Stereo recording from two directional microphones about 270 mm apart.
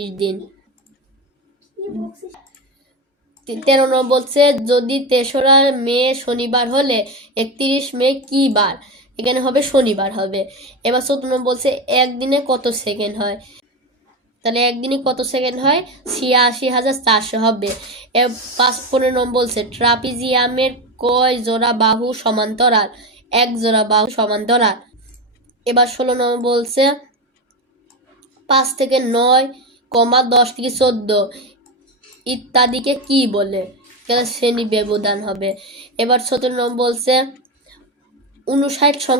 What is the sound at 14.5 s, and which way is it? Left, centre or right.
A woman's voice, right.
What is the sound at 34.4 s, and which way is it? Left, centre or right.
Speech, centre.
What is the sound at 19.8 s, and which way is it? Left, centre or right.
Speech, centre.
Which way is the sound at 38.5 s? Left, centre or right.
Right.